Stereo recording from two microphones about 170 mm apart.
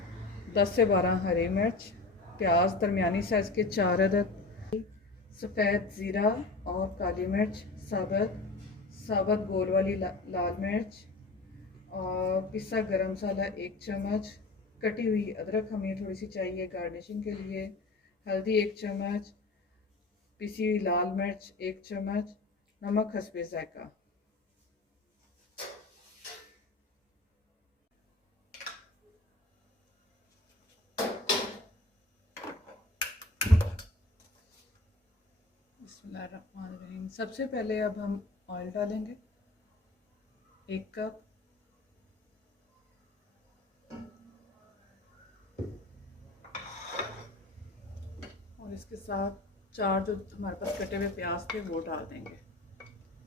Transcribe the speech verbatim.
दस से बारह हरी मिर्च, प्याज दरमियानी साइज़ के चार अदद, सफ़ेद ज़ीरा और काली मिर्च साबुत, साबुत गोल वाली ला, लाल मिर्च और पिसा गरम मसाला एक चम्मच, कटी हुई अदरक हमें थोड़ी सी चाहिए गार्निशिंग के लिए, हल्दी एक चम्मच, पिसी हुई लाल मिर्च एक चम्मच, नमक हस्बे जायका। बिस्मिल्लाहिर्रहमानिर्रहीम। सबसे पहले अब हम ऑयल डालेंगे एक कप, और इसके साथ चार जो हमारे पास कटे हुए प्याज थे वो डाल देंगे।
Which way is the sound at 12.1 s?
75° left (ahead or behind).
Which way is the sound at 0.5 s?
70° left (ahead or behind).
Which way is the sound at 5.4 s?
70° left (ahead or behind).